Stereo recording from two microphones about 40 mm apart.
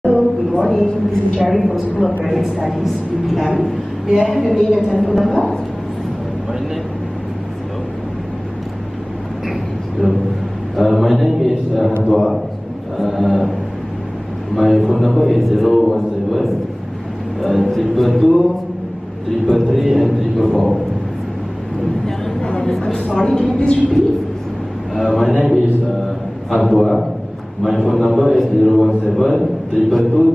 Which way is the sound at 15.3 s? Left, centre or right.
Centre.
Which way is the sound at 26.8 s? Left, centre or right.
Centre.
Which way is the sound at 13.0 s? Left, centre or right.
Centre.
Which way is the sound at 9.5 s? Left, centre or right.
Centre.